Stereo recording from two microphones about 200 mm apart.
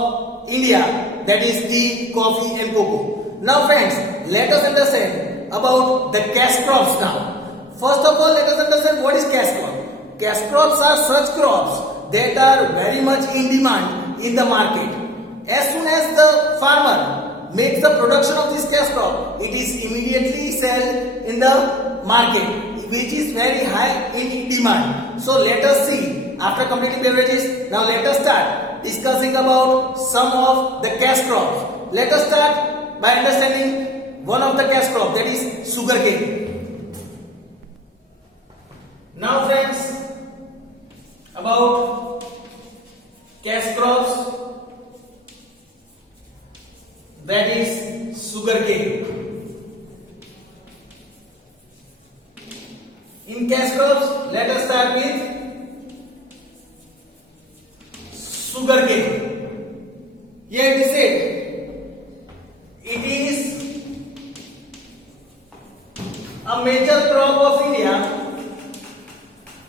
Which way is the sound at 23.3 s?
15° right (ahead or behind).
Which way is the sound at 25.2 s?
15° right (ahead or behind).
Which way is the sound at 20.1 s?
15° right (ahead or behind).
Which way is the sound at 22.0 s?
15° right (ahead or behind).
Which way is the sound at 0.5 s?
15° right (ahead or behind).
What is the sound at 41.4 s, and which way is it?
A man's voice, 25° right (ahead or behind).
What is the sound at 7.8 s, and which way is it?
A man's voice, 15° right (ahead or behind).